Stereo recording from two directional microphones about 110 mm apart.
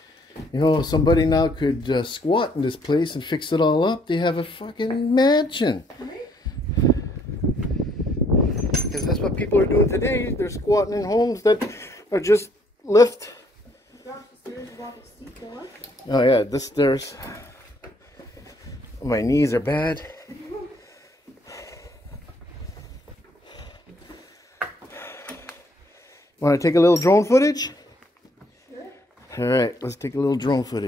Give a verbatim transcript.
You know, somebody now could uh, squat in this place and fix it all up. They have a fucking mansion. Because that's what people are doing today. They're squatting in homes that are just left. Oh yeah, this stairs. My knees are bad. Want to take a little drone footage? Sure. All right, let's take a little drone footage.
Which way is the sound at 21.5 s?
30° left (ahead or behind).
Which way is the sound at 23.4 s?
40° left (ahead or behind).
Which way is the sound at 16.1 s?
45° left (ahead or behind).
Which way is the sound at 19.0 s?
30° left (ahead or behind).